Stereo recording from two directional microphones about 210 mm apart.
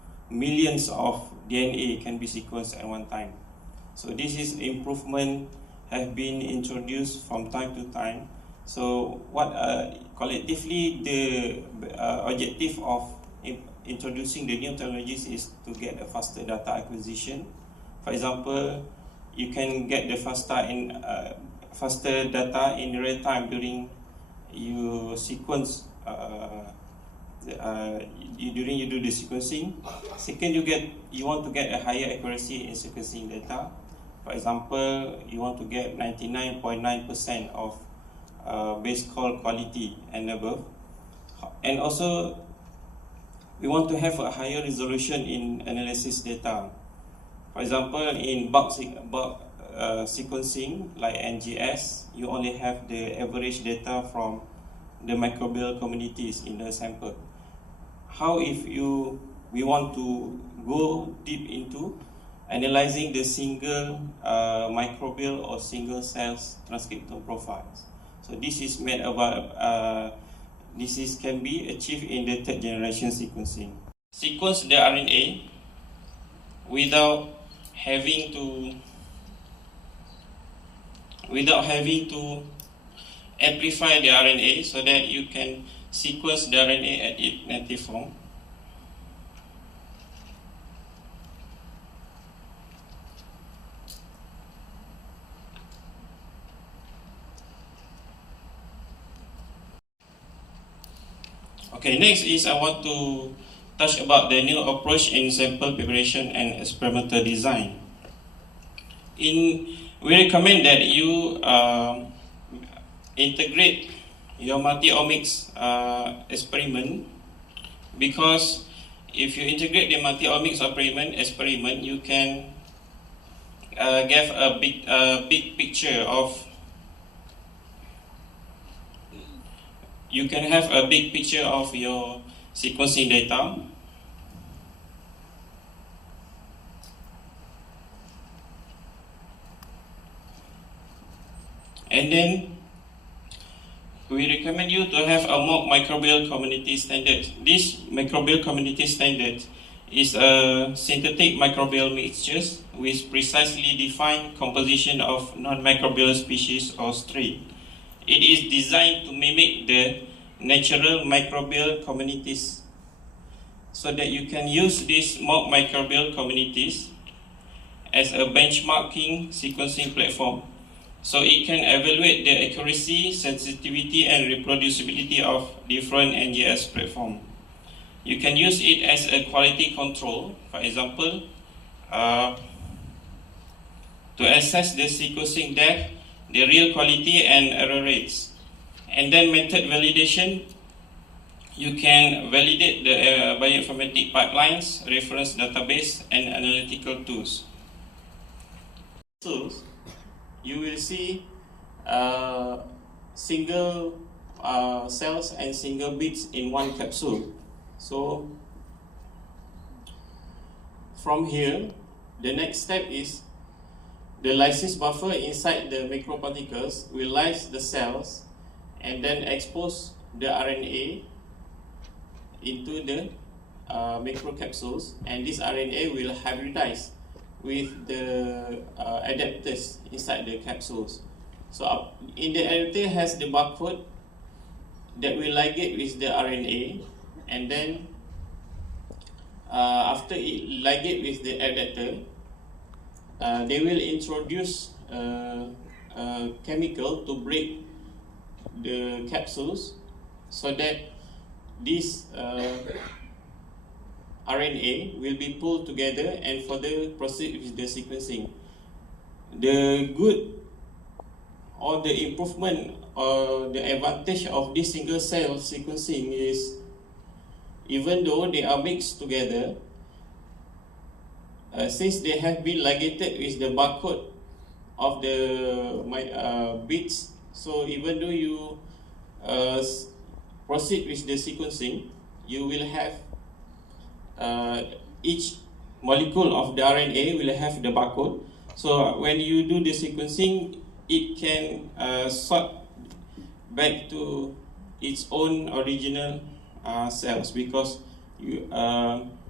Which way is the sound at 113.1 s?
Centre (ahead or behind).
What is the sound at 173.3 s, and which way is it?
A man's voice, 5° right (ahead or behind).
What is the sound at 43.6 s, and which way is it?
A man's voice, 5° left (ahead or behind).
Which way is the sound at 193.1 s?
5° left (ahead or behind).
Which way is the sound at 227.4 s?
15° right (ahead or behind).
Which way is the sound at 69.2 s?
5° left (ahead or behind).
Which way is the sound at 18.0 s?
5° left (ahead or behind).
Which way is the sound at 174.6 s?
5° right (ahead or behind).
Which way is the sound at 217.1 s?
20° right (ahead or behind).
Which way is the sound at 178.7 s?
5° right (ahead or behind).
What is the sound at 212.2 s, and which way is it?
Speech, 20° right (ahead or behind).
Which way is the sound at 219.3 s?
25° right (ahead or behind).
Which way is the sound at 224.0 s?
15° right (ahead or behind).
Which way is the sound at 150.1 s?
10° left (ahead or behind).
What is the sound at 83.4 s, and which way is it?
A man's voice, 5° right (ahead or behind).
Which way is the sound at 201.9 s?
10° right (ahead or behind).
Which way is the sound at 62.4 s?
Centre (ahead or behind).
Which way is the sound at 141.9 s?
5° right (ahead or behind).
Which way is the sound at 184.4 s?
5° left (ahead or behind).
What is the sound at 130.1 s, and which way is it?
A man's voice, 5° left (ahead or behind).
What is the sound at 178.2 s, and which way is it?
A man's voice, 5° left (ahead or behind).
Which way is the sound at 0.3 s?
5° left (ahead or behind).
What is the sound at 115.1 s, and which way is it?
A man's voice, centre (ahead or behind).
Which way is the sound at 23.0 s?
5° left (ahead or behind).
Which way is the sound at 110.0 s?
5° right (ahead or behind).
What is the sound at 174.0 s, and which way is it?
A man's voice, 10° left (ahead or behind).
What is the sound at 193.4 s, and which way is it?
A man's voice, centre (ahead or behind).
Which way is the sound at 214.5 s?
20° right (ahead or behind).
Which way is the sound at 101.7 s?
Centre (ahead or behind).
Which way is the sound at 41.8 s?
5° left (ahead or behind).